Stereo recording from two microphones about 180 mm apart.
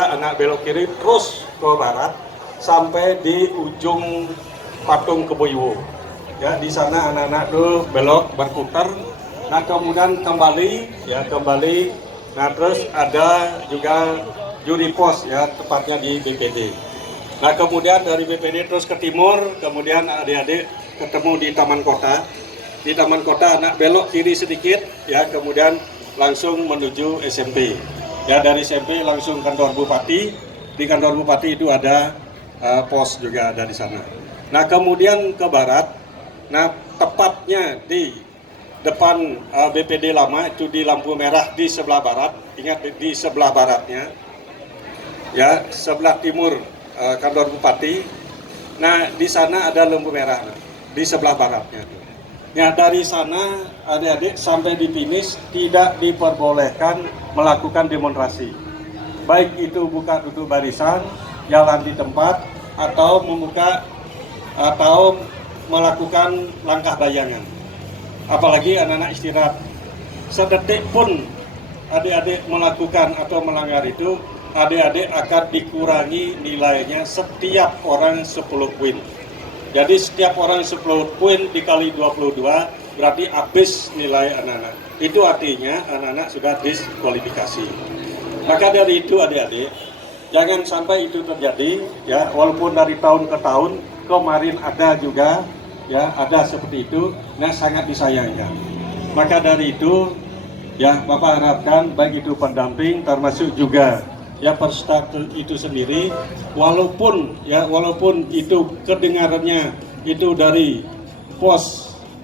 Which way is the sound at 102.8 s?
Centre (ahead or behind).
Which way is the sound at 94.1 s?
10° left (ahead or behind).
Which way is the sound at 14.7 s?
15° right (ahead or behind).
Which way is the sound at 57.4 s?
Centre (ahead or behind).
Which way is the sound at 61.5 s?
15° right (ahead or behind).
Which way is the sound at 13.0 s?
Centre (ahead or behind).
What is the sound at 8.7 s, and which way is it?
A man's voice, 15° right (ahead or behind).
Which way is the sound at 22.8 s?
65° right (ahead or behind).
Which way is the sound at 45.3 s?
65° right (ahead or behind).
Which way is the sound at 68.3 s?
50° right (ahead or behind).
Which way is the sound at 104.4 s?
30° right (ahead or behind).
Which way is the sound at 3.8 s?
5° left (ahead or behind).